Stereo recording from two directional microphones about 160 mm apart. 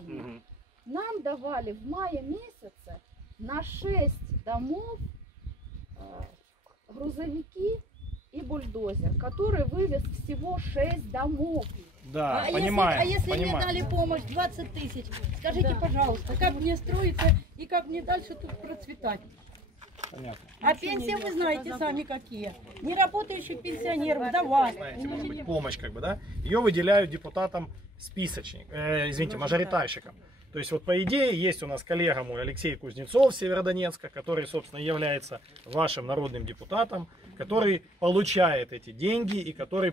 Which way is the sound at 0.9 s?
15° right (ahead or behind).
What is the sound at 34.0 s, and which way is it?
Speech, 20° right (ahead or behind).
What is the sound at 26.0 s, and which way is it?
Speech, 10° right (ahead or behind).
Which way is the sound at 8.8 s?
15° right (ahead or behind).